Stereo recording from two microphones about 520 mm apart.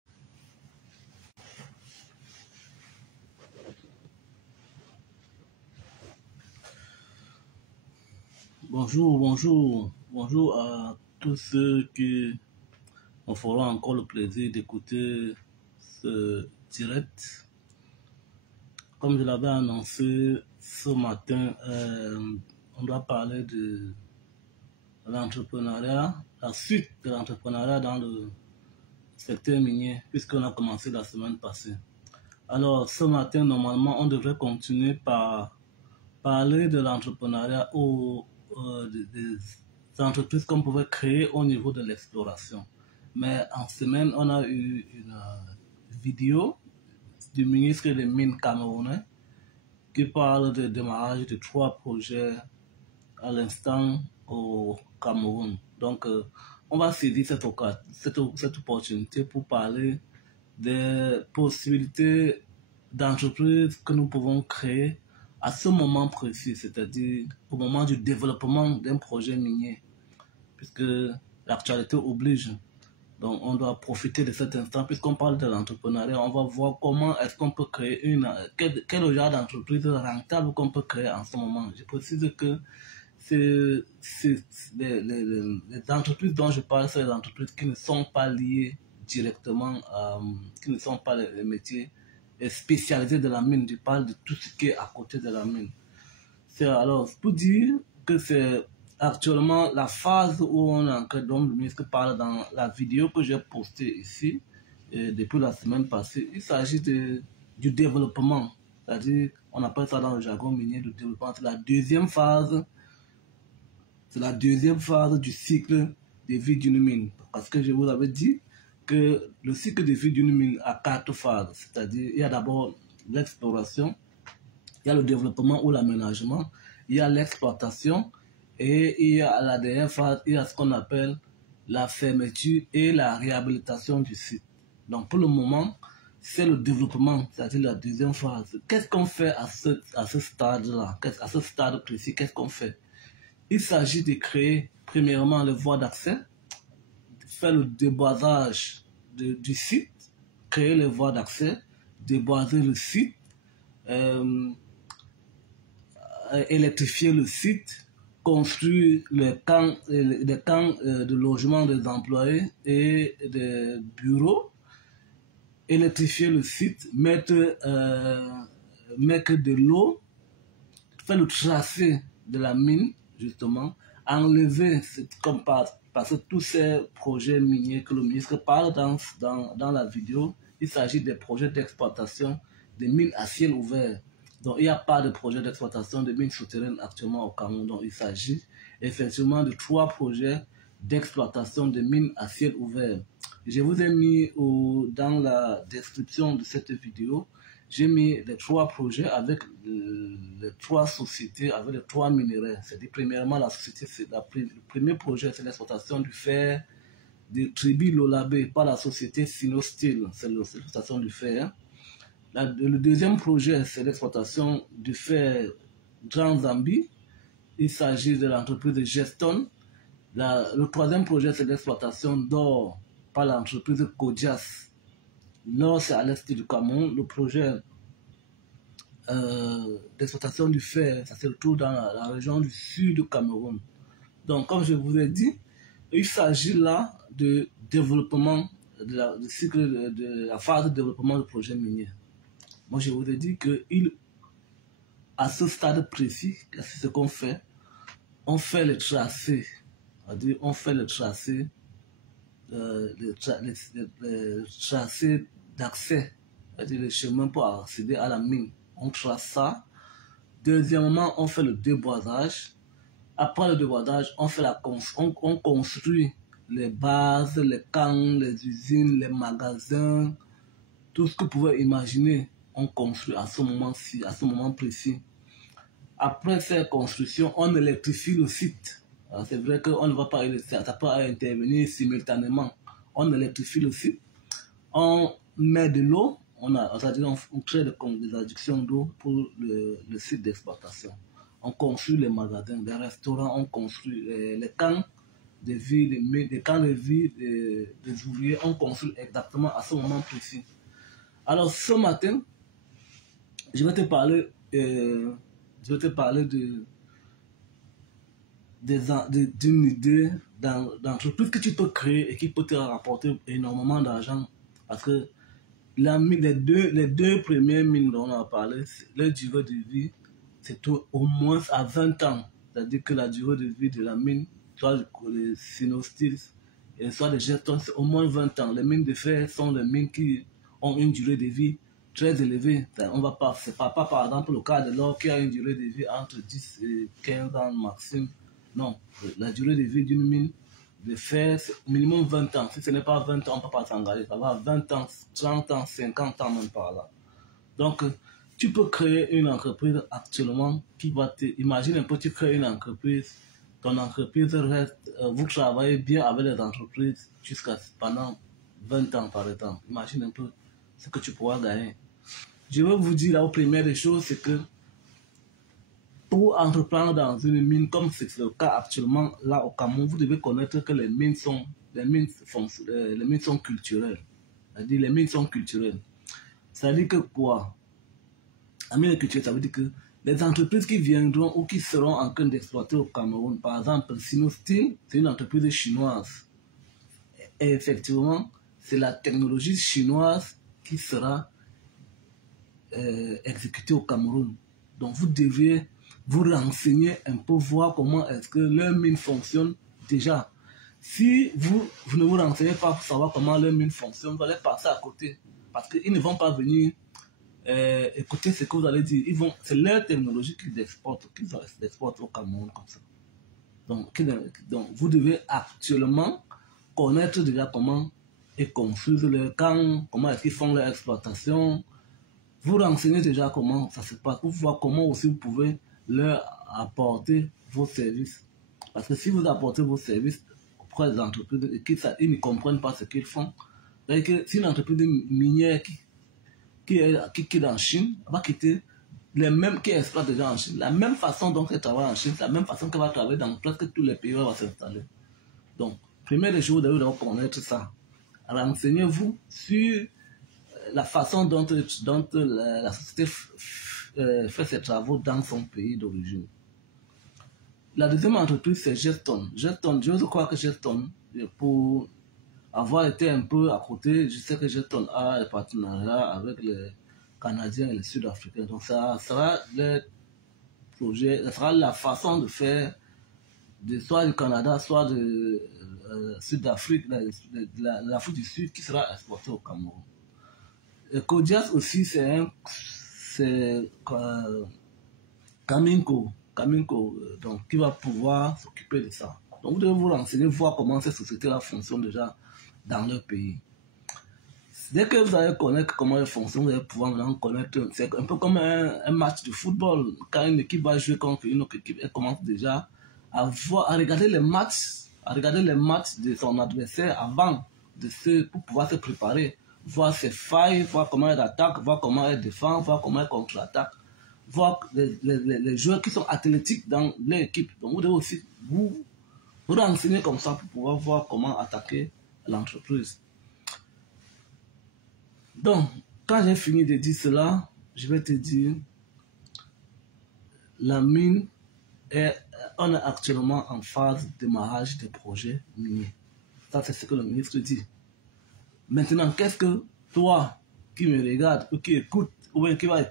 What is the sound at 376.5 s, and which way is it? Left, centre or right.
Speech, left.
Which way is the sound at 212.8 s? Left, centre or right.
Left.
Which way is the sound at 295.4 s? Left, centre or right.
Left.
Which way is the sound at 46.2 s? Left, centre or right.
Left.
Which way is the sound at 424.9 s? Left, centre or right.
Left.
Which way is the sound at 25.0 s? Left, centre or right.
Left.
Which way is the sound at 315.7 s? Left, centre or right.
Left.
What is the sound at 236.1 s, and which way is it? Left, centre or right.
Speech, left.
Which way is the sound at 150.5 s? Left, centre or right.
Left.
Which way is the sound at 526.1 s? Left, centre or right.
Left.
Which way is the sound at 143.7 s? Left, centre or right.
Left.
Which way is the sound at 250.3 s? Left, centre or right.
Left.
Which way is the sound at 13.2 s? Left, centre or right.
Left.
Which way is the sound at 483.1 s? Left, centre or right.
Left.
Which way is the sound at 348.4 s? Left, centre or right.
Left.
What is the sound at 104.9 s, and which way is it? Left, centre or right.
Speech, left.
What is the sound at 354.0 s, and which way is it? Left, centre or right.
Speech, left.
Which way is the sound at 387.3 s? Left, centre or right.
Left.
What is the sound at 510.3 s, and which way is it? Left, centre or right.
Speech, left.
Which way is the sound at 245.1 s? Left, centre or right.
Left.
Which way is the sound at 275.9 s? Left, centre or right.
Left.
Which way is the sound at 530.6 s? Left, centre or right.
Left.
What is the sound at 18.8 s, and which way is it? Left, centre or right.
A man's voice, left.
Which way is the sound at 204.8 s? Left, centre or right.
Left.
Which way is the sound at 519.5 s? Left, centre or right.
Left.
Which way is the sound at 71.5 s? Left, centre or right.
Left.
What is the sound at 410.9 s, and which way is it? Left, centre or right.
Speech, left.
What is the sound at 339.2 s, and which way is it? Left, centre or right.
Speech, left.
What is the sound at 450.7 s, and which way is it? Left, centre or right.
Speech, left.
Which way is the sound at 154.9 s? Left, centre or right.
Left.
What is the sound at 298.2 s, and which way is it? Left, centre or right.
Speech, left.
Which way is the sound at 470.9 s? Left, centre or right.
Left.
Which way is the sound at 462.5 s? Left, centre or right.
Left.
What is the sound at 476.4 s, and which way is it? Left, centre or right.
A man's voice, left.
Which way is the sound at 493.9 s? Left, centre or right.
Left.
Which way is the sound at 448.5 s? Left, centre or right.
Left.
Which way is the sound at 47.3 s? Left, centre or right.
Left.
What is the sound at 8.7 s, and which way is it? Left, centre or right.
A man's voice, left.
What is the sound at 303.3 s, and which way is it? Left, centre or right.
Speech, left.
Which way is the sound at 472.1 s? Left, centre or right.
Left.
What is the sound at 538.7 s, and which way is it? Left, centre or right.
Speech, left.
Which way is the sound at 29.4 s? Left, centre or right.
Left.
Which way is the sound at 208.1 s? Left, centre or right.
Left.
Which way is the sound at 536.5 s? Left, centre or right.
Left.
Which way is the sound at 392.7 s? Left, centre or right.
Left.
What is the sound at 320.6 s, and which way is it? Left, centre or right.
Speech, left.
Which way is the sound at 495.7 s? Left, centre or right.
Left.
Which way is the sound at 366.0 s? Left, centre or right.
Left.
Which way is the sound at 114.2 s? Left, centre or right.
Left.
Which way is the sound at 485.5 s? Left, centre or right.
Left.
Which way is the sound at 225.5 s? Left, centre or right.
Left.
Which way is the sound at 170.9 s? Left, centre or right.
Left.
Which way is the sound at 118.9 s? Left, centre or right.
Left.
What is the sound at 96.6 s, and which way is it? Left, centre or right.
Speech, left.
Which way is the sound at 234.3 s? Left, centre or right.
Left.